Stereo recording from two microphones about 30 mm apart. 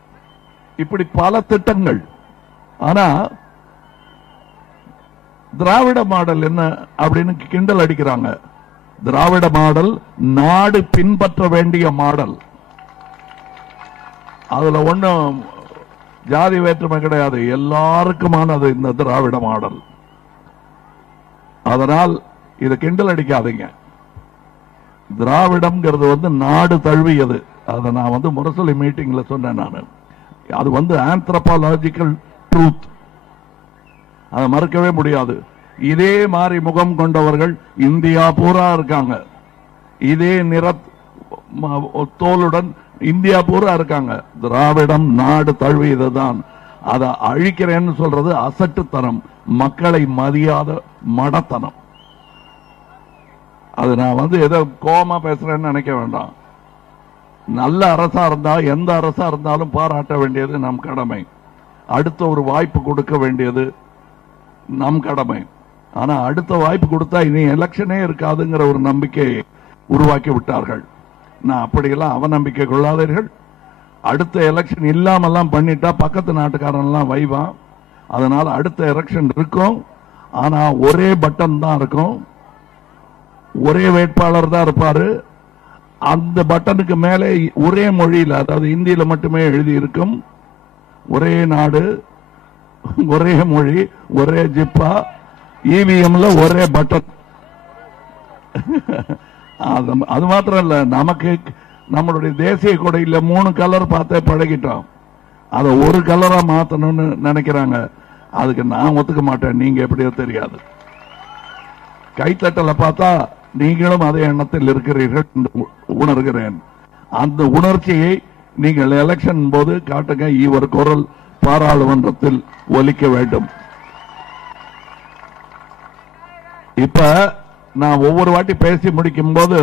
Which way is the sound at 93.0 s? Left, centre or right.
Centre.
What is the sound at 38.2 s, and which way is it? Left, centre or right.
A man's voice, centre.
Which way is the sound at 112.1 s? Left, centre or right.
Centre.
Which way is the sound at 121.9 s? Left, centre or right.
Centre.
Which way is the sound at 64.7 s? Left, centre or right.
Centre.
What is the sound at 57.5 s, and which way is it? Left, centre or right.
A man's voice, centre.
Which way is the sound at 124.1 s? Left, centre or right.
Centre.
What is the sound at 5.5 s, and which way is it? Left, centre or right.
A man's voice, centre.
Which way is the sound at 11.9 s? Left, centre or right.
Centre.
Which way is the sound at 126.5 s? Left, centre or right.
Centre.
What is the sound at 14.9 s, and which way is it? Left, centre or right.
A man's voice, centre.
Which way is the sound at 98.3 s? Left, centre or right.
Centre.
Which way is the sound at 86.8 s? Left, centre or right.
Centre.